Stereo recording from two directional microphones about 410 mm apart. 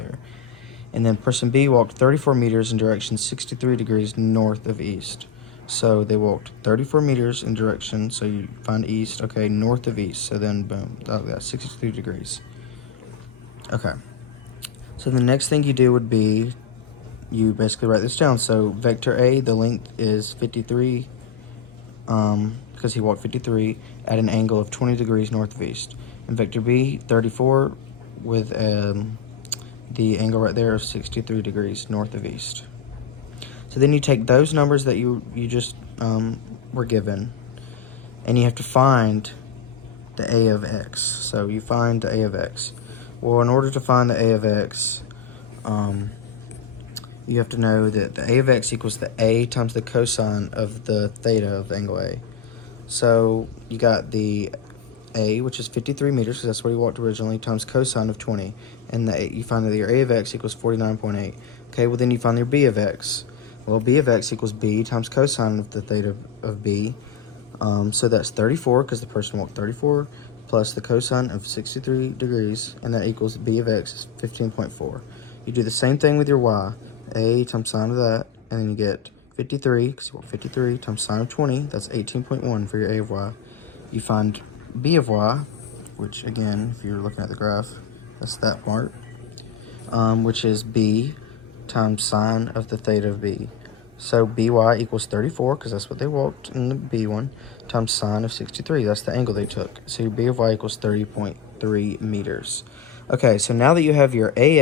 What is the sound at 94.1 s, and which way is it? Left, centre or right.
Speech, centre.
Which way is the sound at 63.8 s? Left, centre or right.
Centre.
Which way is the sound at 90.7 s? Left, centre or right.
Centre.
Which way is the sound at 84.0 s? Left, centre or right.
Centre.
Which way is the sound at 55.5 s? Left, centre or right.
Centre.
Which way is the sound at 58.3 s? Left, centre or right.
Left.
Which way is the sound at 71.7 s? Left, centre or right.
Left.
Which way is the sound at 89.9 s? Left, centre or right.
Left.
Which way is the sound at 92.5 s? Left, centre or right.
Centre.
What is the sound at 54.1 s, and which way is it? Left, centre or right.
Speech, left.